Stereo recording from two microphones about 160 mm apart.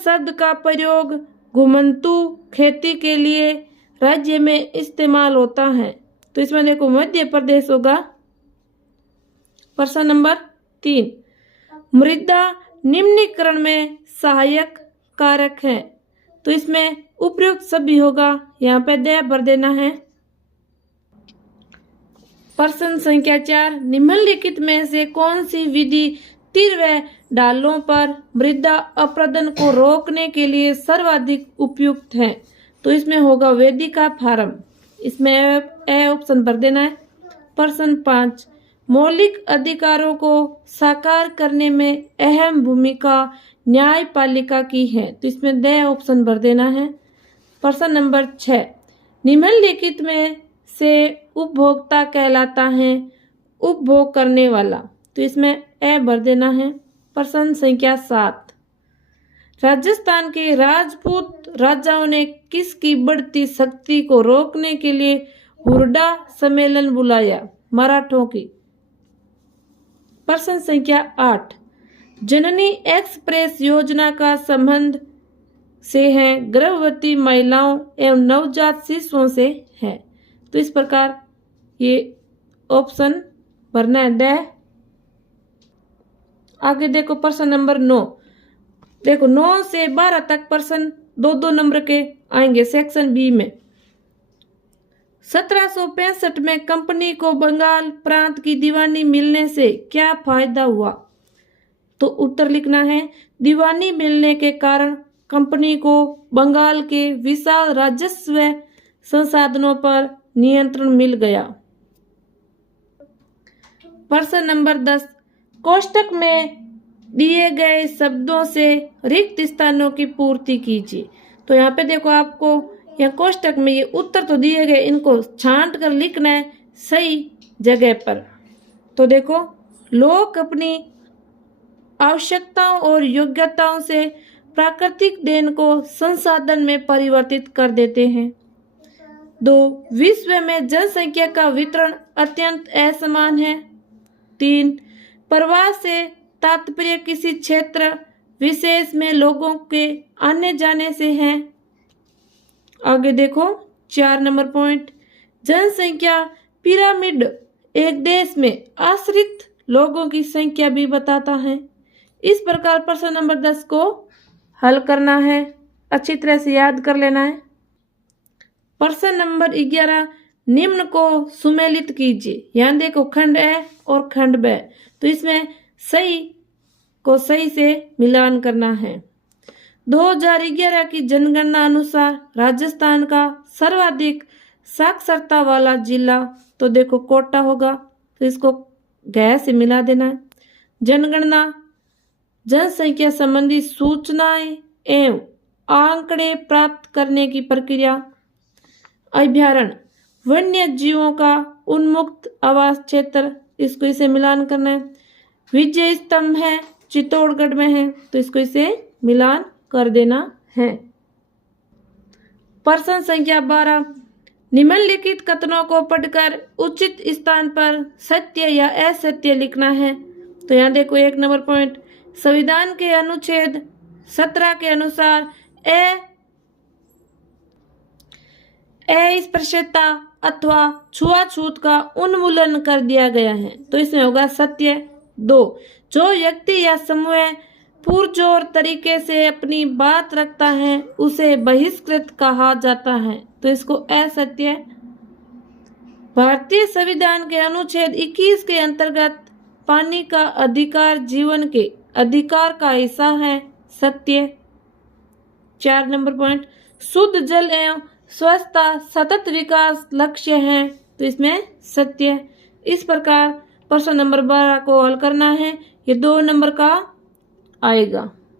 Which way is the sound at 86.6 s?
30° right (ahead or behind).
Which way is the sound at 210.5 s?
15° right (ahead or behind).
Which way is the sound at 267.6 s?
25° right (ahead or behind).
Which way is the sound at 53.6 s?
45° right (ahead or behind).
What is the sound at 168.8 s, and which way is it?
A woman's voice, 45° right (ahead or behind).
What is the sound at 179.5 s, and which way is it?
A woman's voice, 50° right (ahead or behind).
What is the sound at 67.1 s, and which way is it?
A woman's voice, 40° right (ahead or behind).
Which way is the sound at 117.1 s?
50° right (ahead or behind).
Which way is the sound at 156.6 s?
45° right (ahead or behind).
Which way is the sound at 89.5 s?
45° right (ahead or behind).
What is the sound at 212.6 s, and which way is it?
Speech, 35° right (ahead or behind).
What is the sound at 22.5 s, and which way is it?
A woman's voice, 40° right (ahead or behind).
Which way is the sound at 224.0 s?
50° right (ahead or behind).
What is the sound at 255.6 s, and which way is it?
A woman's voice, 40° right (ahead or behind).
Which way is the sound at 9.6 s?
35° right (ahead or behind).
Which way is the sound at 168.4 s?
25° right (ahead or behind).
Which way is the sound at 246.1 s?
45° right (ahead or behind).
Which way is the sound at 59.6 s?
45° right (ahead or behind).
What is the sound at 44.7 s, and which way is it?
A woman's voice, 35° right (ahead or behind).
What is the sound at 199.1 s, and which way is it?
Speech, 45° right (ahead or behind).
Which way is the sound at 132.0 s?
50° right (ahead or behind).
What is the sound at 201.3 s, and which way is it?
Speech, 40° right (ahead or behind).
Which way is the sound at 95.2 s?
50° right (ahead or behind).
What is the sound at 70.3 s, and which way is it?
A woman's voice, 40° right (ahead or behind).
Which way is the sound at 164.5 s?
10° right (ahead or behind).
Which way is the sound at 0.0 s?
45° right (ahead or behind).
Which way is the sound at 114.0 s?
45° right (ahead or behind).